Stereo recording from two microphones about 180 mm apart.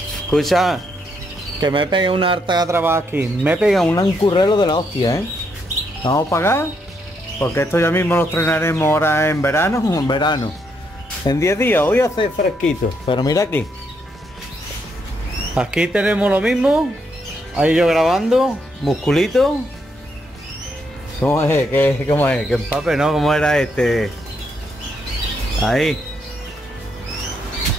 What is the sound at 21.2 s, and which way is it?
Speech, 10° left (ahead or behind).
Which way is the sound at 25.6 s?
Centre (ahead or behind).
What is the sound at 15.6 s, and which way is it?
Speech, 5° right (ahead or behind).